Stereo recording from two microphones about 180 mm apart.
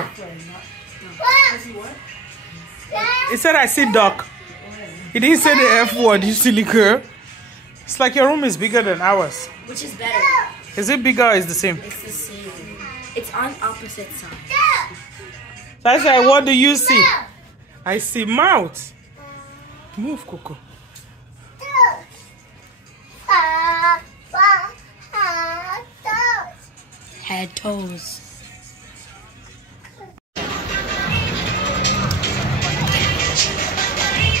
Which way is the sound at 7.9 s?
15° left (ahead or behind).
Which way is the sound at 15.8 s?
35° left (ahead or behind).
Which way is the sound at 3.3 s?
10° left (ahead or behind).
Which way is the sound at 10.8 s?
20° left (ahead or behind).